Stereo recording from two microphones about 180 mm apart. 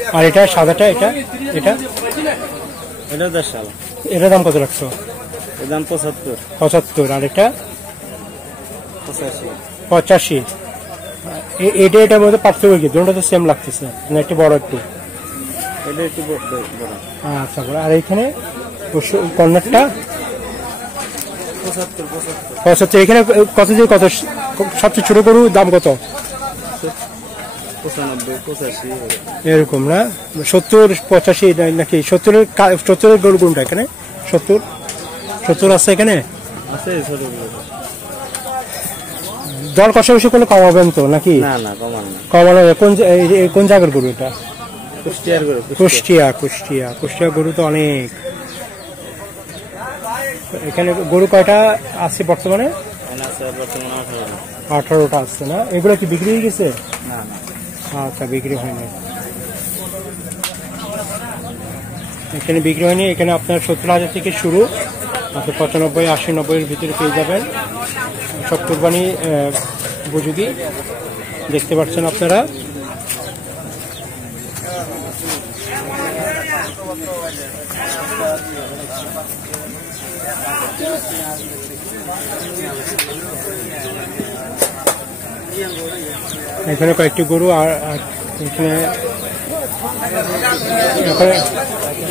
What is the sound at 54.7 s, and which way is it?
Speech, 20° right (ahead or behind).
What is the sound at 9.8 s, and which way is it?
Speech, centre (ahead or behind).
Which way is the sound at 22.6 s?
Centre (ahead or behind).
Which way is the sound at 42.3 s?
10° right (ahead or behind).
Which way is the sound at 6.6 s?
Centre (ahead or behind).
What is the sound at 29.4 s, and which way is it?
Speech, 5° left (ahead or behind).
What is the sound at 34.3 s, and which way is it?
Speech, 10° right (ahead or behind).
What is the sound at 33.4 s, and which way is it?
Speech, 15° left (ahead or behind).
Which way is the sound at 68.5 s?
10° left (ahead or behind).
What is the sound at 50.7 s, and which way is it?
Speech, 15° right (ahead or behind).